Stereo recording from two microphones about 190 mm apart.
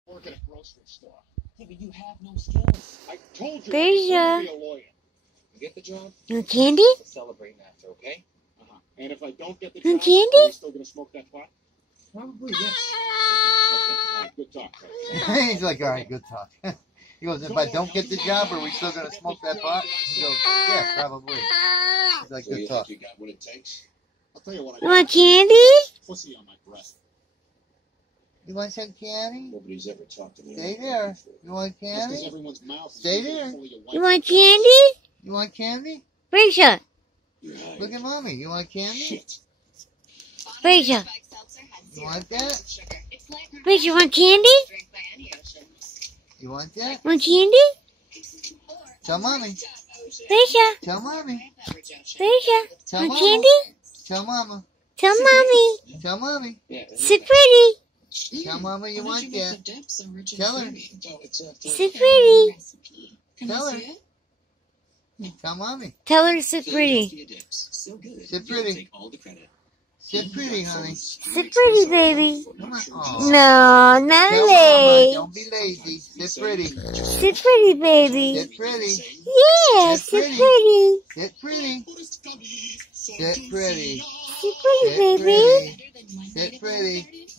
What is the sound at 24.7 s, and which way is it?
A child's voice, 5° left (ahead or behind).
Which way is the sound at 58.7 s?
25° left (ahead or behind).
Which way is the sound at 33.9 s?
5° left (ahead or behind).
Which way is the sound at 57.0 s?
Centre (ahead or behind).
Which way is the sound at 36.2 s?
5° left (ahead or behind).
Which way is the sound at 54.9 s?
Centre (ahead or behind).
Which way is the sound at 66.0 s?
5° left (ahead or behind).